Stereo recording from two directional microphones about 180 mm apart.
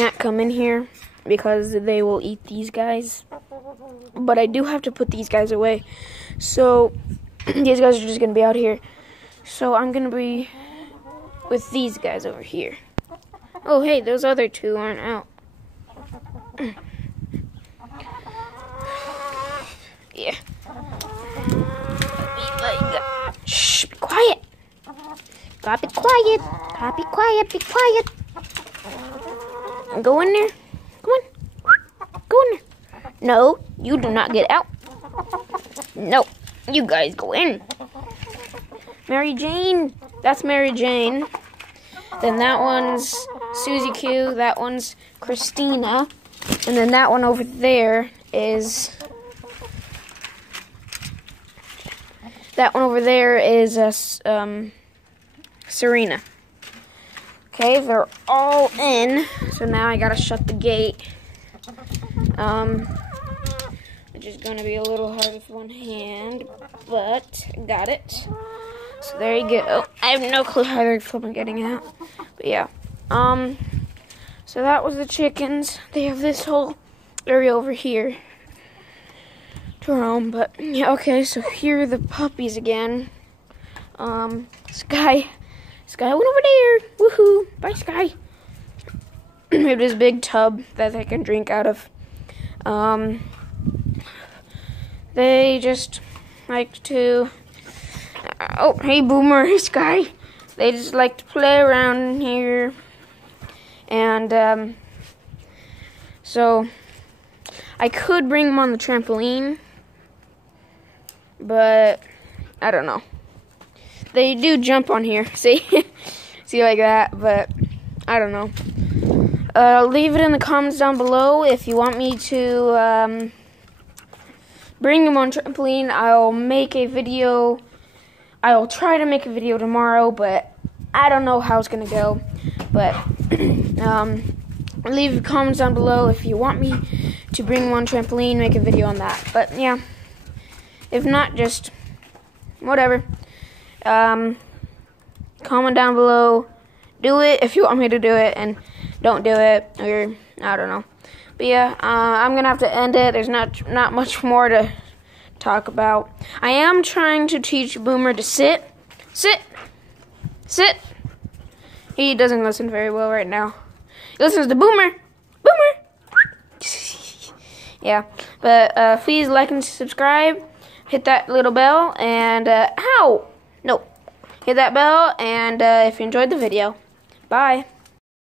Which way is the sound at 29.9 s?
5° right (ahead or behind).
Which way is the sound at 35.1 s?
Centre (ahead or behind).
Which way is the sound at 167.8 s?
Centre (ahead or behind).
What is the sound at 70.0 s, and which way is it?
A woman's voice, centre (ahead or behind).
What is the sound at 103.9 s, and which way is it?
Speech, centre (ahead or behind).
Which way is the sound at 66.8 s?
30° right (ahead or behind).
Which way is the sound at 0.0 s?
Centre (ahead or behind).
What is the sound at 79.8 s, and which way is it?
A woman's voice, centre (ahead or behind).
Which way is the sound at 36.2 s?
5° left (ahead or behind).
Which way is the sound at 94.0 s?
Centre (ahead or behind).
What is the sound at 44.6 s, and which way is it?
A woman's voice, centre (ahead or behind).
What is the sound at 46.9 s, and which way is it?
A woman's voice, 15° left (ahead or behind).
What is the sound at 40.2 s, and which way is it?
Speech, 5° right (ahead or behind).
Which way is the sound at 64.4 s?
35° right (ahead or behind).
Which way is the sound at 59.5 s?
10° right (ahead or behind).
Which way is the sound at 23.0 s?
15° right (ahead or behind).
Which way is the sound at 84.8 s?
5° right (ahead or behind).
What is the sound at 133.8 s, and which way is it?
Speech, centre (ahead or behind).